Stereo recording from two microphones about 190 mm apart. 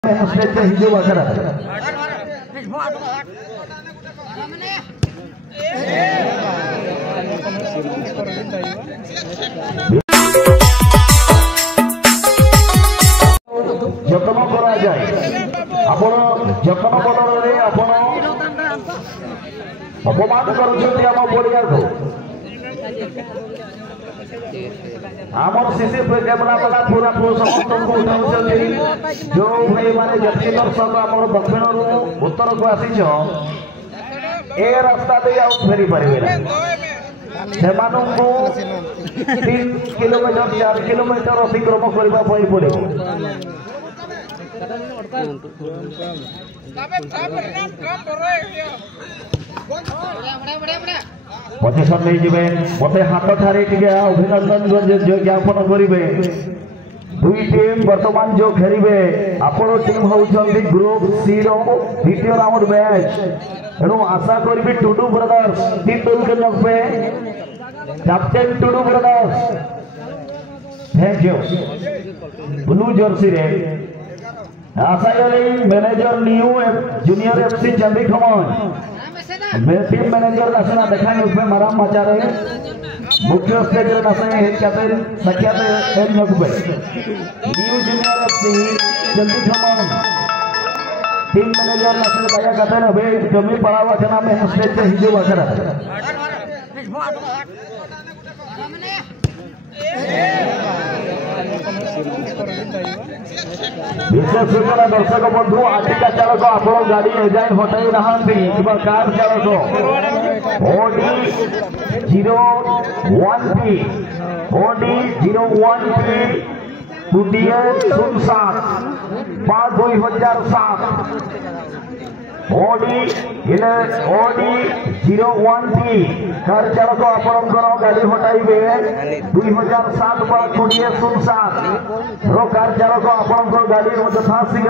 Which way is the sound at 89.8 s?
5° left (ahead or behind).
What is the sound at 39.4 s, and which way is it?
A man's voice, 55° right (ahead or behind).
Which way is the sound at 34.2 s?
65° right (ahead or behind).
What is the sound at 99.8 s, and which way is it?
A man's voice, 65° right (ahead or behind).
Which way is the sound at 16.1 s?
55° right (ahead or behind).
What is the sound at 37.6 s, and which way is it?
A man's voice, 50° right (ahead or behind).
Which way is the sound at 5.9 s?
65° right (ahead or behind).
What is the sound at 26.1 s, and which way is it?
A man's voice, 50° right (ahead or behind).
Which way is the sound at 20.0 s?
45° right (ahead or behind).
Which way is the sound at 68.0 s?
50° right (ahead or behind).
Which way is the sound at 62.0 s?
50° right (ahead or behind).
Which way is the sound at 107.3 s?
30° right (ahead or behind).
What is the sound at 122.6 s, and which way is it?
A man's voice, 65° right (ahead or behind).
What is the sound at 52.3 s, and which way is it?
A man's voice, 55° right (ahead or behind).